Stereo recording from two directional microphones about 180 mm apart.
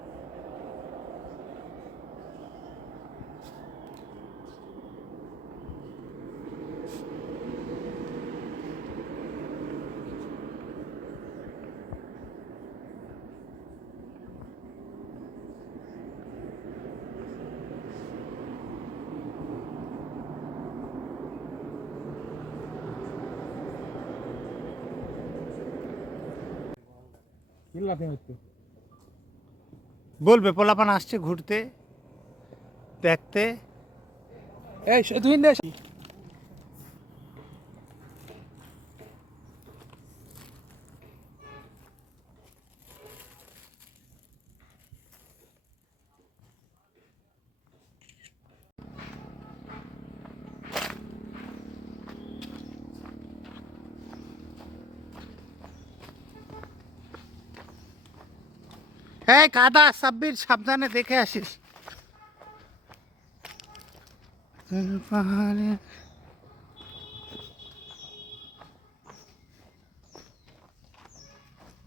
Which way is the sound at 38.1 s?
40° right (ahead or behind).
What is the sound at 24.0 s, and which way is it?
Vehicle, 15° left (ahead or behind).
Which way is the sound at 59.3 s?
20° right (ahead or behind).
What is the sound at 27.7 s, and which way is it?
Speech, 50° left (ahead or behind).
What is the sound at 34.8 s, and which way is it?
Speech, 50° right (ahead or behind).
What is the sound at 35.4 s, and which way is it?
Speech, 10° right (ahead or behind).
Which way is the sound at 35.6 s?
30° right (ahead or behind).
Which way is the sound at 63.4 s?
5° right (ahead or behind).